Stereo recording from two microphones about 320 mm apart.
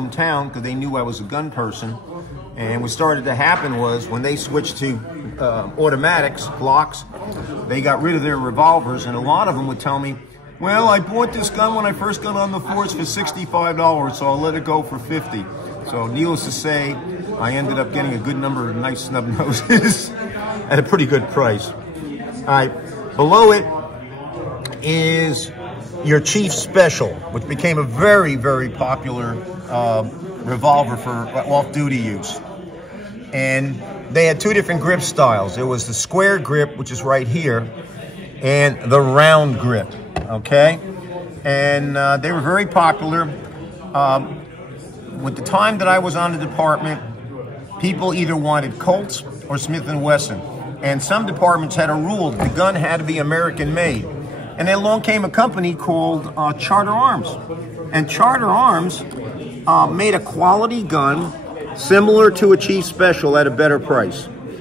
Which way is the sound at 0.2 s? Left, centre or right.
Centre.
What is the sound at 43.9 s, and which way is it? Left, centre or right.
Speech, centre.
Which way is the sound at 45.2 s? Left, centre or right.
Centre.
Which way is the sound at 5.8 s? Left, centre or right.
Centre.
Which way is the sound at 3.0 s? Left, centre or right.
Centre.